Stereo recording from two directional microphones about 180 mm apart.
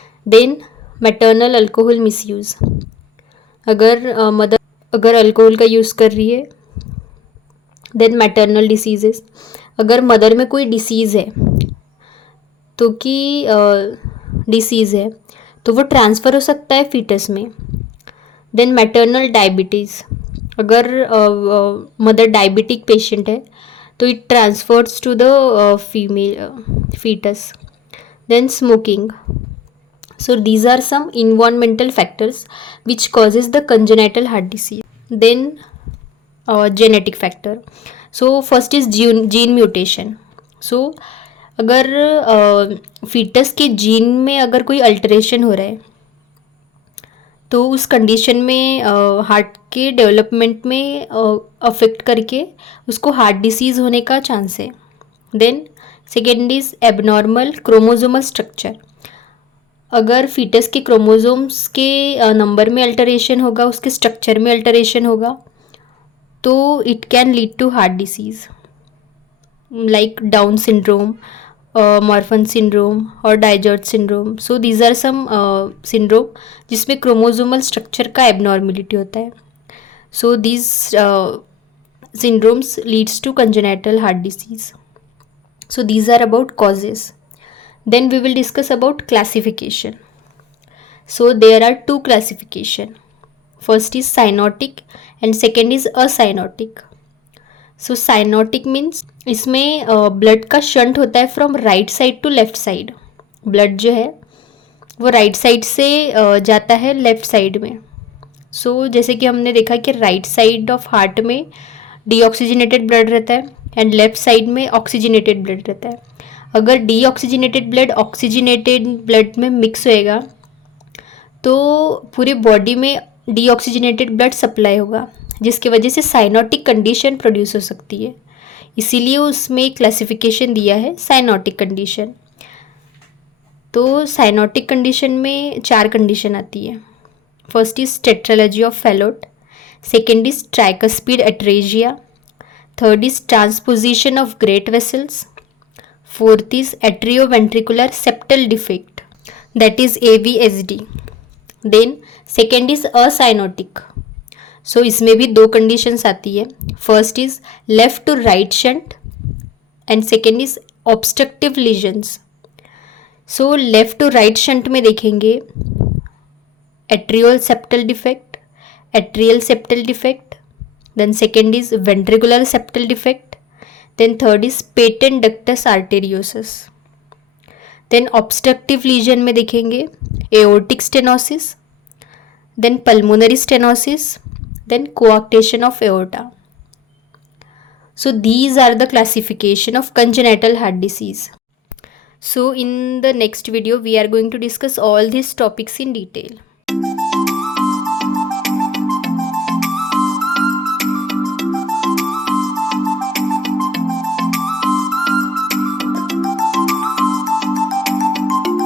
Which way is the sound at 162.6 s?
45° left (ahead or behind).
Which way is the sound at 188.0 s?
35° left (ahead or behind).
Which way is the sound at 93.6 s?
40° left (ahead or behind).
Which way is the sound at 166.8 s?
45° left (ahead or behind).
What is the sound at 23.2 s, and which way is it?
Speech, 35° left (ahead or behind).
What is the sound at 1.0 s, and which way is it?
Speech, 30° left (ahead or behind).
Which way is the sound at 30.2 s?
35° left (ahead or behind).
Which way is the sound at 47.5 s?
40° left (ahead or behind).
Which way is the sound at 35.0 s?
35° left (ahead or behind).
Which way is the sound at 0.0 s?
35° left (ahead or behind).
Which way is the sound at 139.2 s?
45° left (ahead or behind).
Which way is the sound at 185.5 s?
40° left (ahead or behind).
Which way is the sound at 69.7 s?
45° left (ahead or behind).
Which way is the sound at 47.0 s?
40° left (ahead or behind).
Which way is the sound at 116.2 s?
40° left (ahead or behind).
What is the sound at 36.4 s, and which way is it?
A woman's voice, 45° left (ahead or behind).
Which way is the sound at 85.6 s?
30° left (ahead or behind).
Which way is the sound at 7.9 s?
30° left (ahead or behind).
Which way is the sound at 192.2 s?
50° left (ahead or behind).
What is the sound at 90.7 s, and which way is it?
Speech, 40° left (ahead or behind).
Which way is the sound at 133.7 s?
40° left (ahead or behind).